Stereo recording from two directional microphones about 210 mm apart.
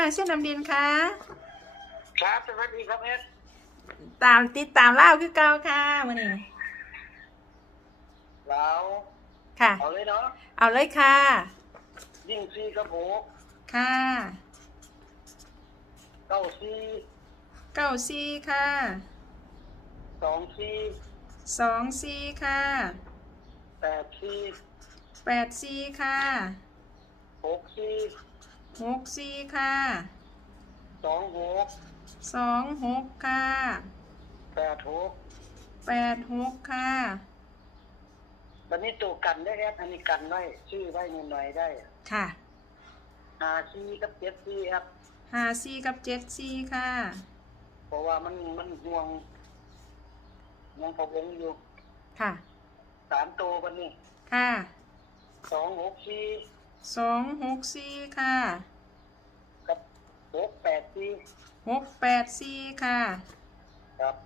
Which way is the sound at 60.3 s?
50° left (ahead or behind).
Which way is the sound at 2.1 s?
50° left (ahead or behind).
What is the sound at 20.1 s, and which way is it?
Speech, 50° left (ahead or behind).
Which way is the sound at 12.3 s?
50° left (ahead or behind).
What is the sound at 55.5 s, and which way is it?
Speech, 50° left (ahead or behind).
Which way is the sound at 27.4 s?
50° left (ahead or behind).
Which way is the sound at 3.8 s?
5° left (ahead or behind).